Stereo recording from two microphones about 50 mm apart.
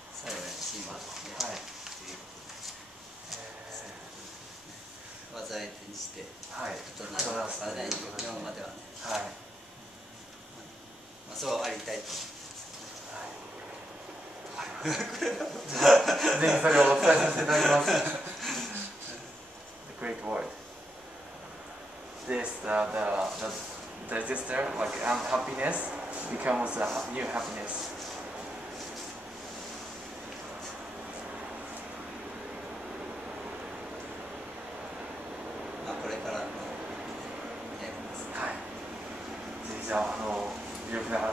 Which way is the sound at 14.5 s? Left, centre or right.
Centre.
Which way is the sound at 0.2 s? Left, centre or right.
Centre.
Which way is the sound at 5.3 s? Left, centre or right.
Centre.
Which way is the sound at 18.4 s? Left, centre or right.
Centre.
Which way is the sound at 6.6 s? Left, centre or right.
Centre.